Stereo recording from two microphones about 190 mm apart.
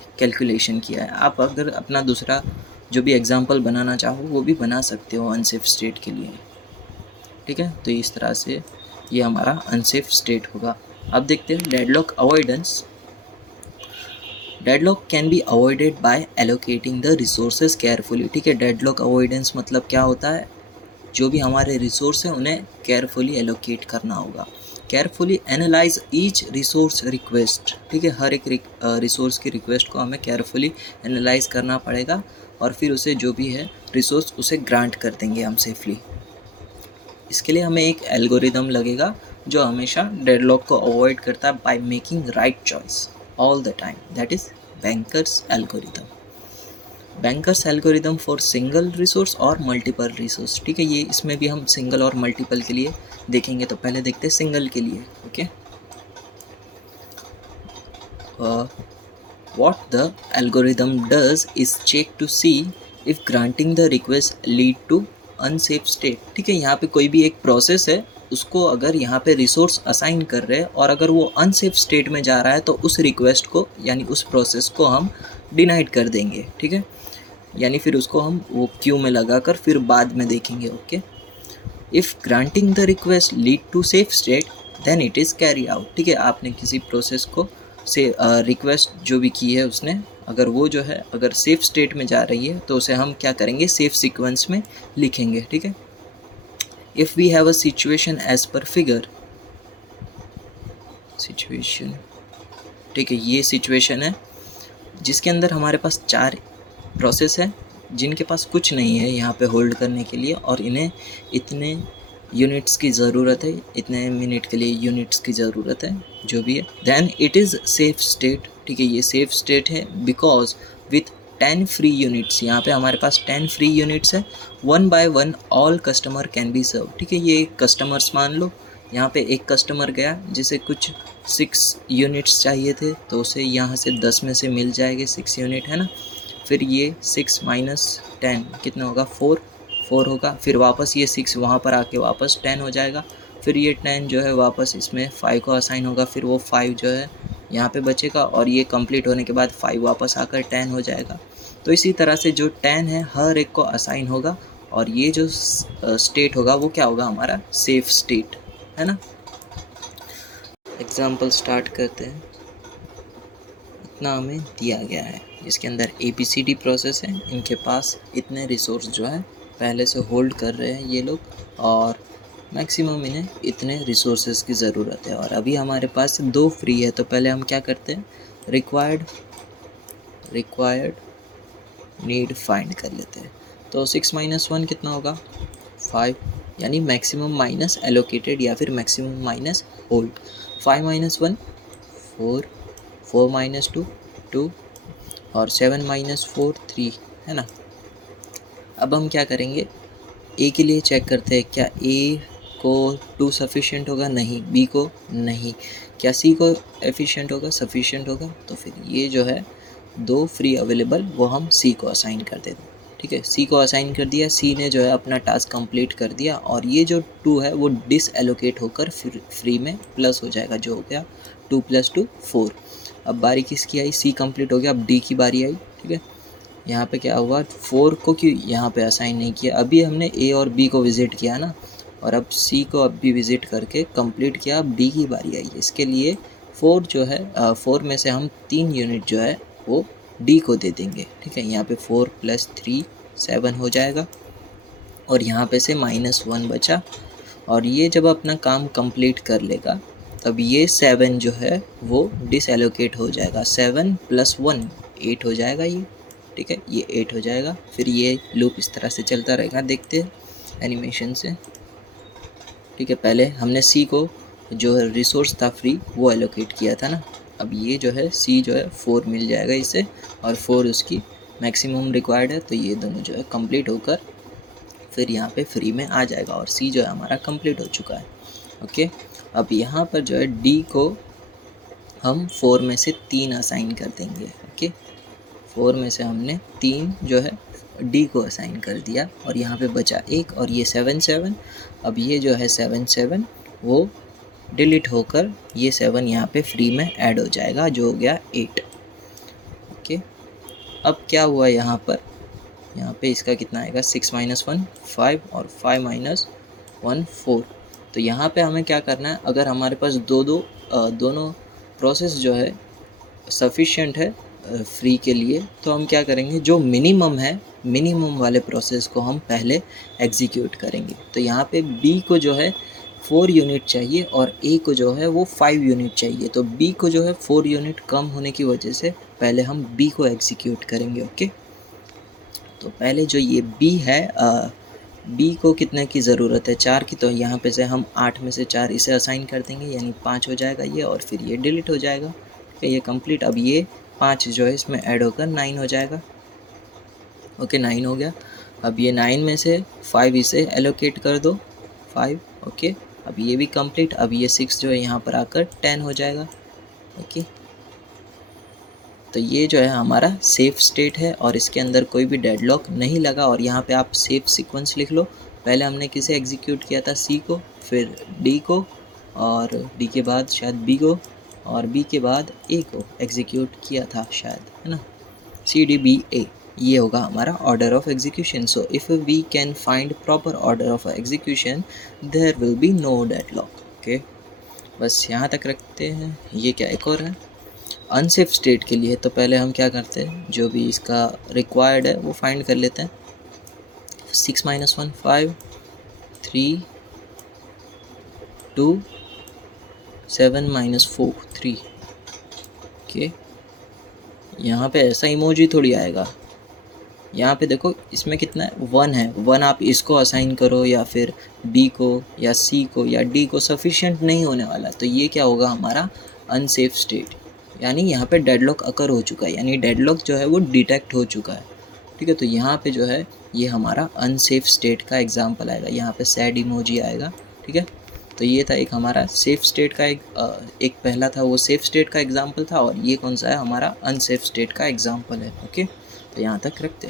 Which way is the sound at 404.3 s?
60° left (ahead or behind).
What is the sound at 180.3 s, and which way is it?
Speech, 55° left (ahead or behind).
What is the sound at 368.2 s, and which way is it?
Speech, 55° left (ahead or behind).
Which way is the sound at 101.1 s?
65° left (ahead or behind).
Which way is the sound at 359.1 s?
60° left (ahead or behind).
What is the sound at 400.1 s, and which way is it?
Speech, 60° left (ahead or behind).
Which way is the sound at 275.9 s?
55° left (ahead or behind).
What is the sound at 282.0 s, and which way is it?
Speech, 55° left (ahead or behind).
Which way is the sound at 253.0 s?
55° left (ahead or behind).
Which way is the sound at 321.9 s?
55° left (ahead or behind).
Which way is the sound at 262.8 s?
60° left (ahead or behind).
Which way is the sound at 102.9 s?
65° left (ahead or behind).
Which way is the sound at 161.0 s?
55° left (ahead or behind).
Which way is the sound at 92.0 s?
60° left (ahead or behind).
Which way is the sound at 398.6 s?
60° left (ahead or behind).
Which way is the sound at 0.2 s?
60° left (ahead or behind).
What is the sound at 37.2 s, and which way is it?
Speech, 60° left (ahead or behind).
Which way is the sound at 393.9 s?
60° left (ahead or behind).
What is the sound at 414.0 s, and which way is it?
Speech, 60° left (ahead or behind).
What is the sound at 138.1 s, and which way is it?
Speech, 60° left (ahead or behind).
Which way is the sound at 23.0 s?
65° left (ahead or behind).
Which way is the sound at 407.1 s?
60° left (ahead or behind).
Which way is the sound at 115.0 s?
65° left (ahead or behind).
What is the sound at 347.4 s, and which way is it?
Speech, 60° left (ahead or behind).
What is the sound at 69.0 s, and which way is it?
Speech, 55° left (ahead or behind).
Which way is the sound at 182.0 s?
60° left (ahead or behind).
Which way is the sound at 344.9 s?
55° left (ahead or behind).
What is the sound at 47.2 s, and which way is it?
Speech, 65° left (ahead or behind).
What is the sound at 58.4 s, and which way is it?
Speech, 60° left (ahead or behind).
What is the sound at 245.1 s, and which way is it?
Speech, 55° left (ahead or behind).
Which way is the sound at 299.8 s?
60° left (ahead or behind).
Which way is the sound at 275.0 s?
55° left (ahead or behind).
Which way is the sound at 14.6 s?
65° left (ahead or behind).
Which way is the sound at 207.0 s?
60° left (ahead or behind).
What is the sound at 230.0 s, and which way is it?
Speech, 55° left (ahead or behind).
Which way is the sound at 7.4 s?
60° left (ahead or behind).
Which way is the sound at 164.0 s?
55° left (ahead or behind).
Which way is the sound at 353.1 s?
60° left (ahead or behind).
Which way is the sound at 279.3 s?
55° left (ahead or behind).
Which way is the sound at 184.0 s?
55° left (ahead or behind).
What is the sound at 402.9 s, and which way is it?
Speech, 60° left (ahead or behind).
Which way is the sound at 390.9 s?
60° left (ahead or behind).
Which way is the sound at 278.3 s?
55° left (ahead or behind).